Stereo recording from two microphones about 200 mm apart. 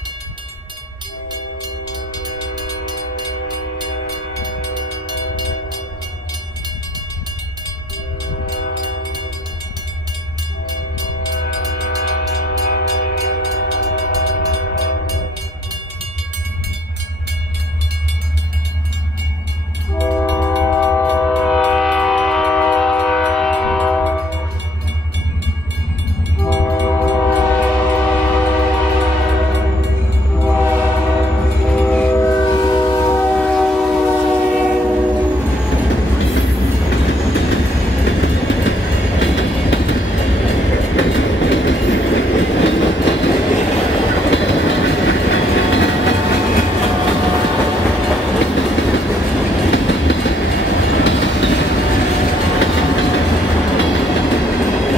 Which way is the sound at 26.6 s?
15° left (ahead or behind).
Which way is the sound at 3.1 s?
55° left (ahead or behind).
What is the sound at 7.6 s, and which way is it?
Train, 20° left (ahead or behind).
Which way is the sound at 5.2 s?
90° left.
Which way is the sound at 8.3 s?
50° left (ahead or behind).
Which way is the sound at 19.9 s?
10° left (ahead or behind).